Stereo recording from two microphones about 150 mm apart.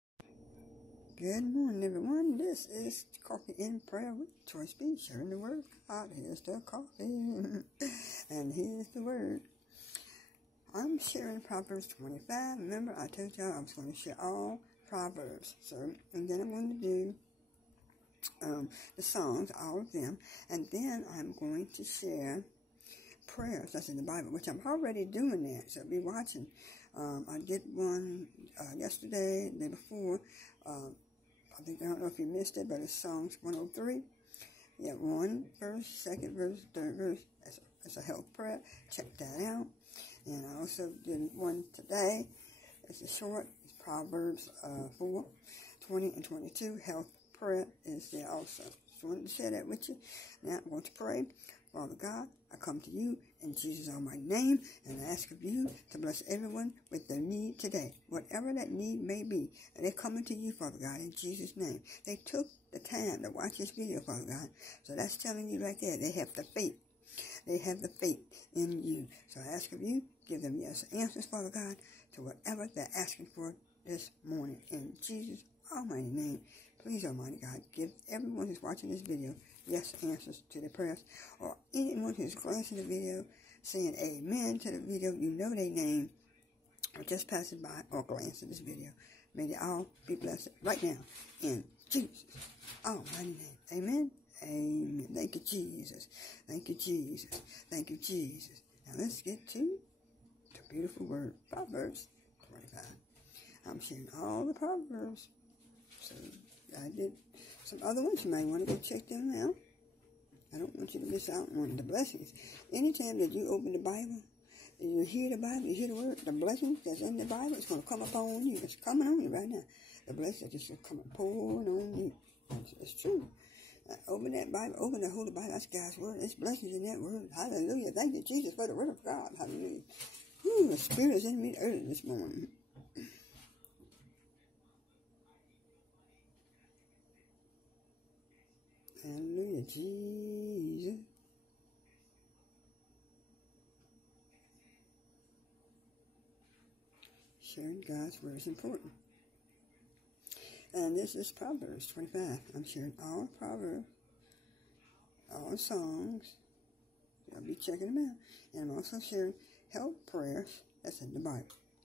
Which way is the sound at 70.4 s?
15° left (ahead or behind).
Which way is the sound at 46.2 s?
20° left (ahead or behind).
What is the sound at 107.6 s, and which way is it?
Speech, 25° left (ahead or behind).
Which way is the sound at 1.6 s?
15° left (ahead or behind).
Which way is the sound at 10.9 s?
20° left (ahead or behind).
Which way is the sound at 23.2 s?
20° left (ahead or behind).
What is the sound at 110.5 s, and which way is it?
Speech, 20° left (ahead or behind).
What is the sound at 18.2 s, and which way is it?
Speech, 20° left (ahead or behind).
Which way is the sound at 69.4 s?
15° left (ahead or behind).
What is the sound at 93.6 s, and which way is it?
Speech, 20° left (ahead or behind).